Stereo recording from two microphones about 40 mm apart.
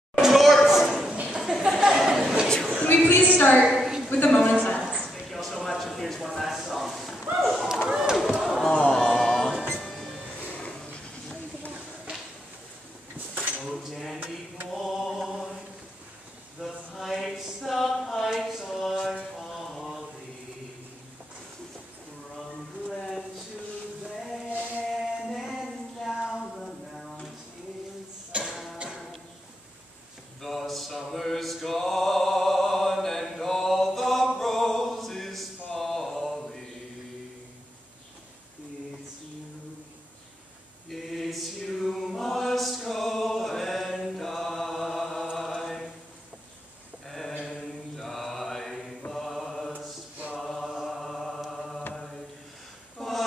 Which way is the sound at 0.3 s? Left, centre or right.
Centre.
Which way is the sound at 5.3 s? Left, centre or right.
Centre.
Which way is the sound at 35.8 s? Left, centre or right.
Centre.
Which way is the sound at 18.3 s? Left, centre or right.
Centre.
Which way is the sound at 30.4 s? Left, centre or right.
Centre.